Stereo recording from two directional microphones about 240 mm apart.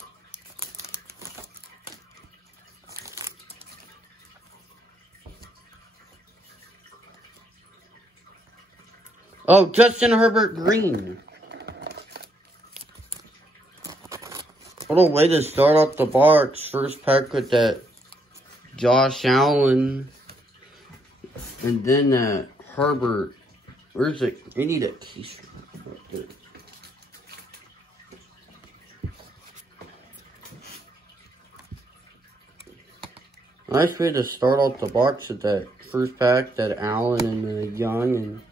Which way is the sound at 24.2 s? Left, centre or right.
Centre.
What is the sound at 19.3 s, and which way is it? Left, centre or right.
Speech, centre.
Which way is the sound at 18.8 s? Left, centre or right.
Centre.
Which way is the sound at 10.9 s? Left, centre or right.
Right.